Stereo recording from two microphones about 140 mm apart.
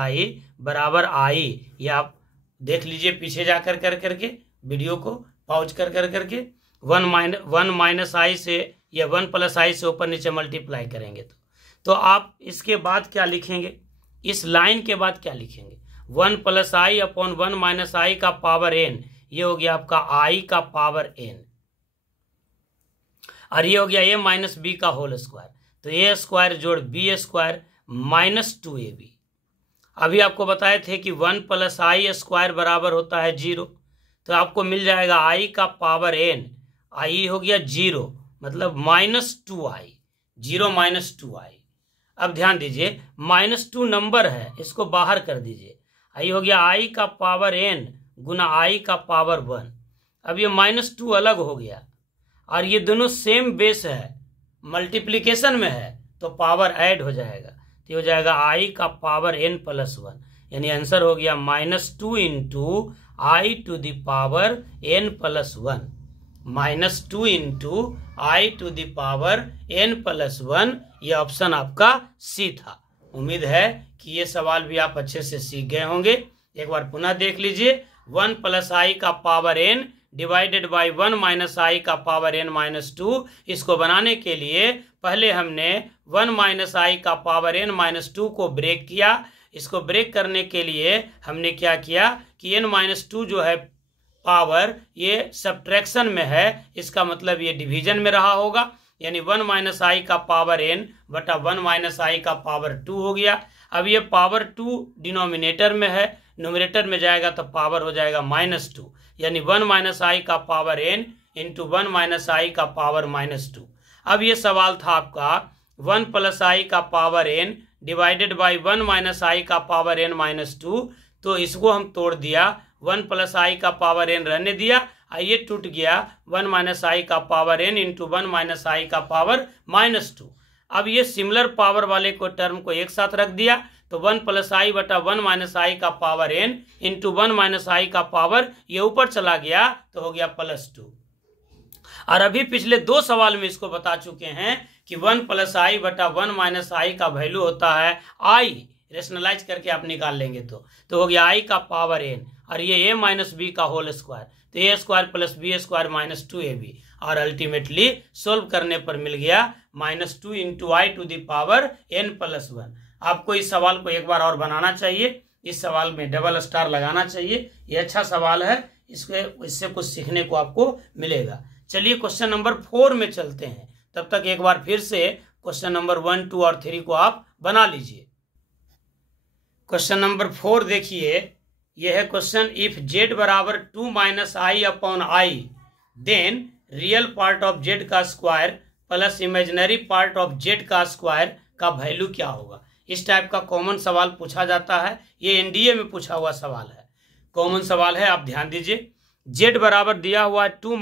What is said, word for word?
आए बराबर आए, ये आप देख लीजिए पीछे जाकर कर करके वीडियो को पॉज कर कर करके वन माइनस वन माइनस आई से या वन प्लस आई से ऊपर नीचे मल्टीप्लाई करेंगे तो तो आप इसके बाद क्या लिखेंगे, इस लाइन के बाद क्या लिखेंगे, वन प्लस आई अपॉन वन माइनस आई का पावर एन, ये हो गया आपका आई का पावर एन, और ये हो गया ए माइनस बी का होल स्क्वायर, तो ए स्क्वायर जोड़ B square minus two A B. अभी आपको बताए थे कि वन प्लस आई स्क्वायर बराबर होता है जीरो, तो आपको मिल जाएगा आई का पावर एन, आई हो गया जीरो मतलब माइनस टू आई, जीरो माइनस टू आई। अब ध्यान दीजिए माइनस टू नंबर है, इसको बाहर कर दीजिए, आई हो गया आई का पावर एन गुना आई का पावर वन। अब ये माइनस टू अलग हो गया और ये दोनों सेम बेस है, मल्टीप्लीकेशन में है, तो पावर ऐड हो जाएगा, तो हो जाएगा आई का पावर एन प्लस वन, यानी आंसर हो गया minus two into I to the power N plus one, minus two into I to the power N plus one. ये ऑप्शन आपका सी था। उम्मीद है कि ये सवाल भी आप अच्छे से सीख गए होंगे। एक बार पुनः देख लीजिए, वन प्लस आई का power N divided by one minus आई का पावर एन माइनस टू। इसको बनाने के लिए पहले हमने वन माइनस आई का पावर एन माइनस टू को ब्रेक किया। इसको ब्रेक करने के लिए हमने क्या किया कि एन माइनस टू जो है पावर ये सब्ट्रैक्शन में है, इसका मतलब ये डिवीजन में रहा होगा, यानी वन माइनस आई का पावर एन बटा वन माइनस आई का पावर टू हो गया। अब ये पावर टू डिनोमिनेटर में है, न्यूमरेटर में जाएगा तो पावर हो जाएगा माइनस टू, यानी वन माइनस आई का power N into one minus आई का पावर माइनस टू। अब ये सवाल था आपका वन प्लस आई का power N divided by one minus आई का पावर एन माइनस टू, तो इसको हम तोड़ दिया, वन प्लस आई का पावर एन रहने दिया, ये टूट गया वन माइनस आई का power N into one minus आई का पावर माइनस टू। अब ये सिमिलर पावर वाले को टर्म को एक साथ रख दिया, तो वन प्लस आई बटा वन माइनस आई का power N into one minus आई का पावर ये ऊपर चला गया तो हो गया प्लस टू। और अभी पिछले दो सवाल में इसको बता चुके हैं कि वन प्लस आई बटा वन माइनस आई का वैल्यू होता है आई, रेशनलाइज करके आप निकाल लेंगे तो तो हो गया आई का पावर एन, और ये ए माइनस बी का होल स्क्वायर, तो ए square plus B square minus two A B, और अल्टीमेटली सोल्व करने पर मिल गया minus two into I to the power N plus one. आपको इस सवाल को एक बार और बनाना चाहिए, इस सवाल में डबल स्टार लगाना चाहिए, ये अच्छा सवाल है, इसके इससे कुछ सीखने को आपको मिलेगा। चलिए क्वेश्चन नंबर फोर में चलते हैं, तब तक एक बार फिर से क्वेश्चन नंबर वन टू और थ्री को आप बना लीजिए। क्वेश्चन नंबर फोर देखिए, यह है क्वेश्चन, इफ जेड बराबर to minus I upon I then real part of Z का square plus imaginary part of Z का स्क्वायर का वैल्यू क्या होगा। इस टाइप का कॉमन सवाल पूछा जाता है, ये एनडीए में पूछा हुआ सवाल है, कॉमन सवाल है, आप ध्यान दीजिए। जेड बराबर दिया हुआ है टू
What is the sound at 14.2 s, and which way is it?
Speech, 5° left (ahead or behind).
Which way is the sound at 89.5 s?
Centre (ahead or behind).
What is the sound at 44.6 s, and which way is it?
Speech, 10° left (ahead or behind).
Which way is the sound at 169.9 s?
40° right (ahead or behind).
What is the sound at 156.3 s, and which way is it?
Speech, centre (ahead or behind).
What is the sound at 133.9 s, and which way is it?
A man's voice, centre (ahead or behind).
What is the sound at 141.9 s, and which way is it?
A man's voice, centre (ahead or behind).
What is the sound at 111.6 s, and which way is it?
Speech, centre (ahead or behind).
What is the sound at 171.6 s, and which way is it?
Speech, 15° right (ahead or behind).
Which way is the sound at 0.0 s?
5° right (ahead or behind).